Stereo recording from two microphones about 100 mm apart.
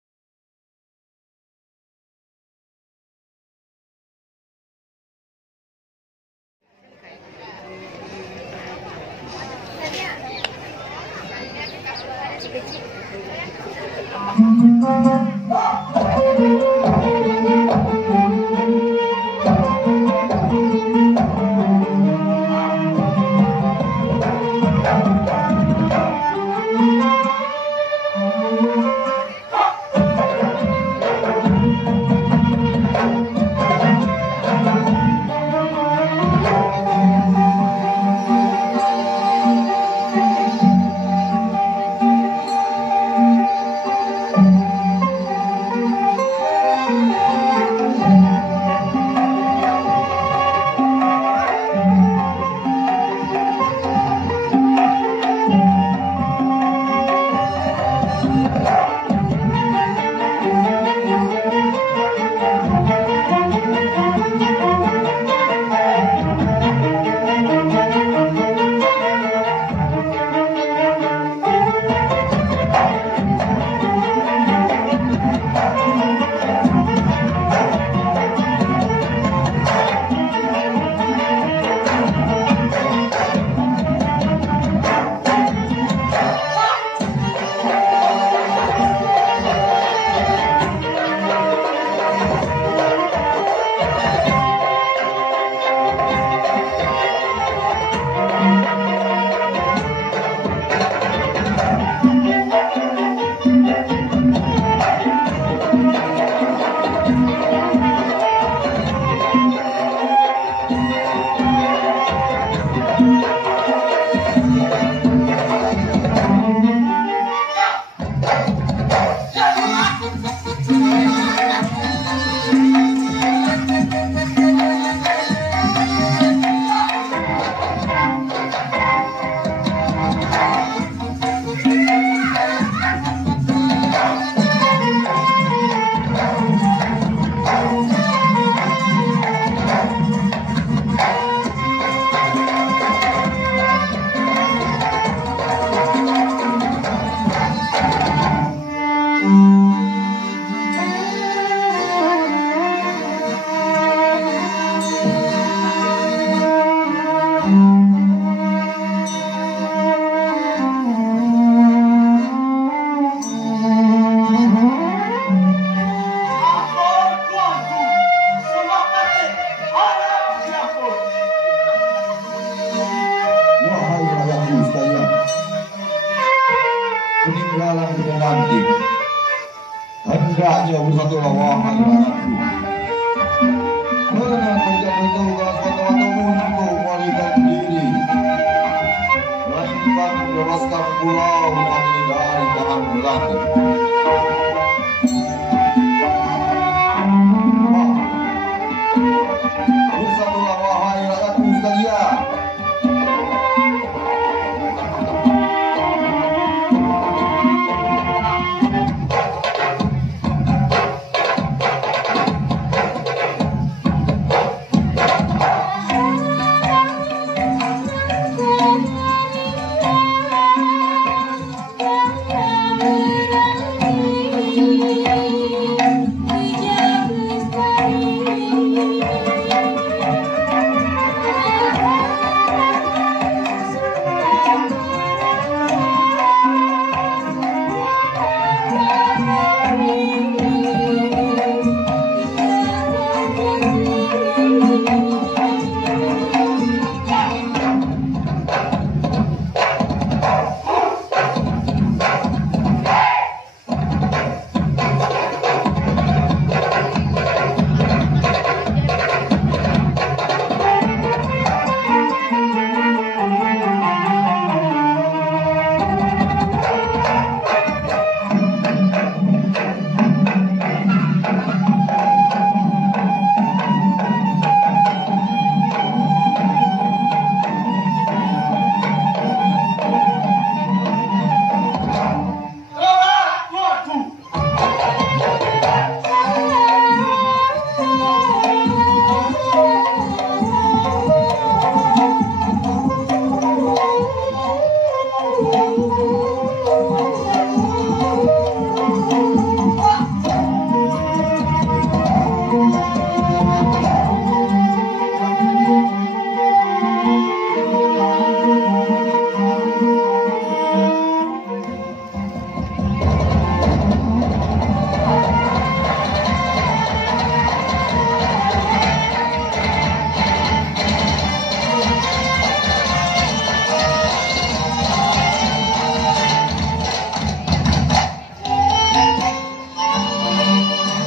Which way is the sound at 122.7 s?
35° left (ahead or behind).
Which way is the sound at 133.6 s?
40° left (ahead or behind).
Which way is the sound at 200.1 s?
45° left (ahead or behind).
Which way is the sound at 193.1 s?
40° left (ahead or behind).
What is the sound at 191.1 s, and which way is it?
Music, 40° left (ahead or behind).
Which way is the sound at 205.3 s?
50° left (ahead or behind).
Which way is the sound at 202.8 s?
45° left (ahead or behind).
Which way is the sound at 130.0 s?
40° left (ahead or behind).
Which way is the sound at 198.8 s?
45° left (ahead or behind).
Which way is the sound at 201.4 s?
45° left (ahead or behind).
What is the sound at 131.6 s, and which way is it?
Music, 40° left (ahead or behind).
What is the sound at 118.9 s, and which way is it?
Music, 40° left (ahead or behind).